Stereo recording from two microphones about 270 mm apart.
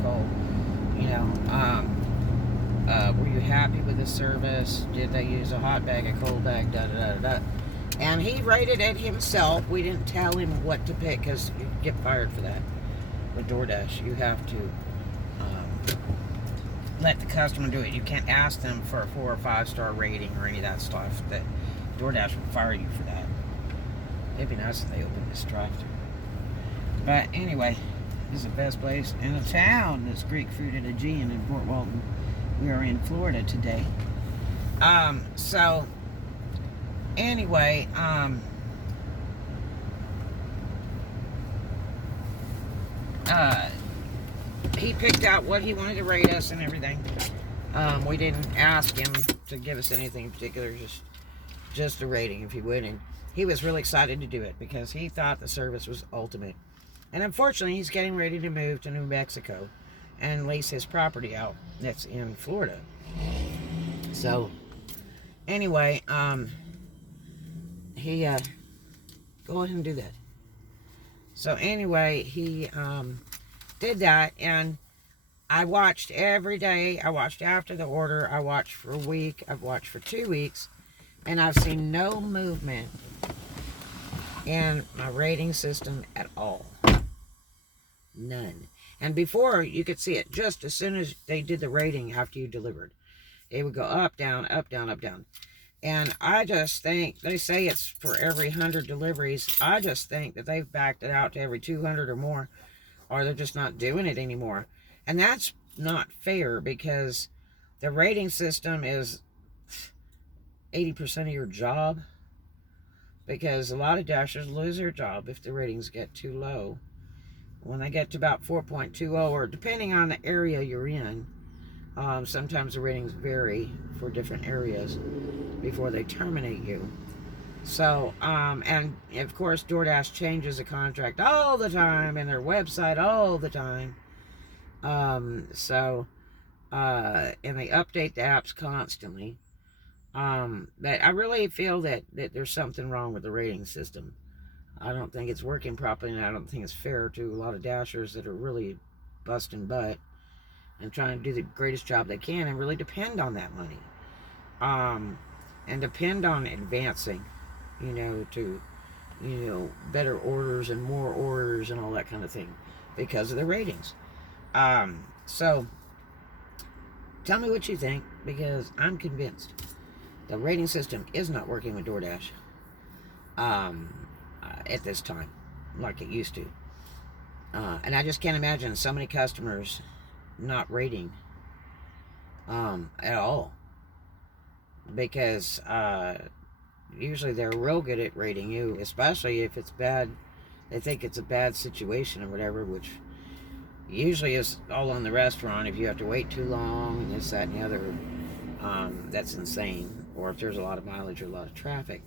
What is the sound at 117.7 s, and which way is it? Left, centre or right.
Speech, right.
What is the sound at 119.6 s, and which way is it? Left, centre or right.
Speech, right.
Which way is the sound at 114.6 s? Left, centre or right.
Right.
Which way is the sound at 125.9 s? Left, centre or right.
Right.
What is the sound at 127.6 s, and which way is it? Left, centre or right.
Speech, right.